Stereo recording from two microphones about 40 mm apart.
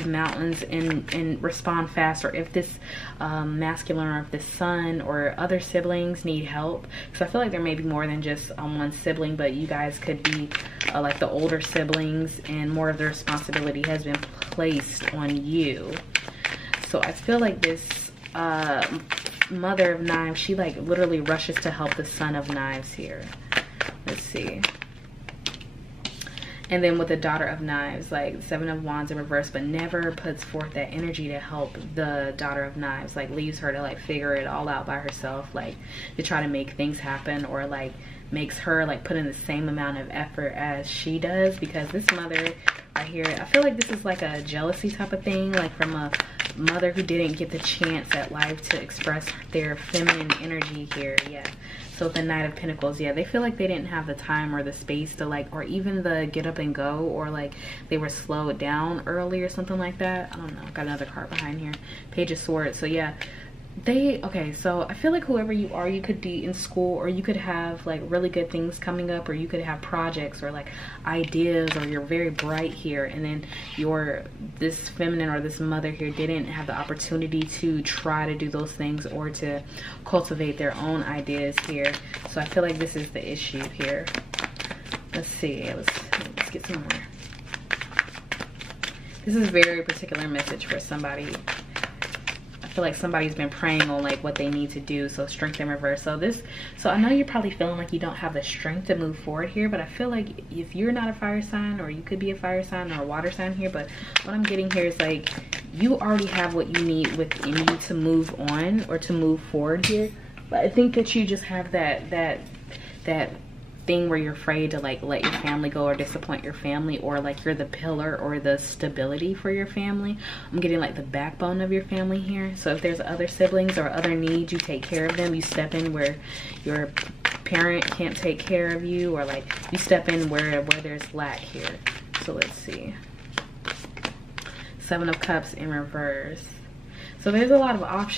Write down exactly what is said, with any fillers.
mountains and, and respond fast, or if this um, masculine or if this son or other siblings need help, because I feel like there may be more than just um, one sibling, but you guys could be uh, like the older siblings and more of the responsibility has been placed on you. So I feel like this uh, mother of knives, she like literally rushes to help the son of knives here. Let's see. And then with the daughter of knives, like seven of wands in reverse, but never puts forth that energy to help the daughter of knives, like leaves her to like figure it all out by herself, like to try to make things happen, or like makes her like put in the same amount of effort as she does. Because this mother right here, I feel like this is like a jealousy type of thing, like from a mother who didn't get the chance at life to express their feminine energy here. Yeah. So with the Knight of Pentacles, yeah, they feel like they didn't have the time or the space to like, or even the get up and go, or like they were slowed down early or something like that. I don't know. Got another card behind here. Page of Swords. So yeah, they, okay, so I feel like whoever you are, you could be in school, or you could have like really good things coming up, or you could have projects or like ideas, or you're very bright here, and then your this feminine or this mother here didn't have the opportunity to try to do those things or to cultivate their own ideas here. So I feel like this is the issue here. Let's see, let's, let's get some more. This is a very particular message for somebody. I feel like somebody's been praying on like what they need to do. So strength in reverse. So this, so I know you're probably feeling like you don't have the strength to move forward here, but I feel like if you're not a fire sign, or you could be a fire sign or a water sign here, but what I'm getting here is like you already have what you need within you to move on or to move forward here. But I think that you just have that that that thing where you're afraid to like let your family go or disappoint your family, or like you're the pillar or the stability for your family. I'm getting like the backbone of your family here. So if there's other siblings or other needs, you take care of them. You step in where your parent can't take care of you, or like you step in where where there's lack here. So let's see. Seven of Cups in reverse. So there's a lot of options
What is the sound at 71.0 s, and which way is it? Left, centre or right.
Speech, centre.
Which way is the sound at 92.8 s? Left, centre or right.
Right.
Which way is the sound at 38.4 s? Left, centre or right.
Right.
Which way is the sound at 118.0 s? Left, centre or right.
Centre.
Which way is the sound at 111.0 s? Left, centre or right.
Right.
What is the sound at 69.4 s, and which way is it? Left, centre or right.
Speech, right.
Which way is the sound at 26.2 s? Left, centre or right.
Right.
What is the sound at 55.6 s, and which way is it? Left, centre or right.
Speech, right.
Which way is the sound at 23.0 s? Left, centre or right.
Centre.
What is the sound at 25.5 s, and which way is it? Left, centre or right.
Typing, centre.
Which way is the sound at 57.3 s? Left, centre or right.
Right.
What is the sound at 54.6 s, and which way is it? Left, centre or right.
Speech, right.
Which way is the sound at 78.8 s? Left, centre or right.
Right.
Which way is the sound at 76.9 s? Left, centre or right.
Right.